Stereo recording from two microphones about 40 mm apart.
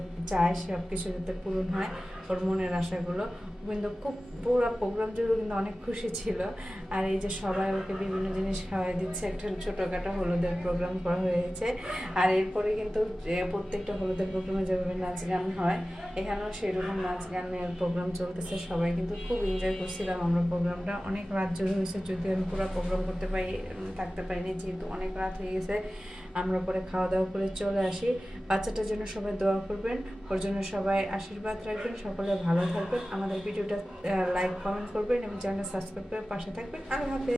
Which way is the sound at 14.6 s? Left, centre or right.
Right.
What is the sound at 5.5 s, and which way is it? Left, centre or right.
A woman's voice, centre.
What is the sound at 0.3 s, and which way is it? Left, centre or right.
A woman's voice, centre.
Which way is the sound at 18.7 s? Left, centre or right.
Centre.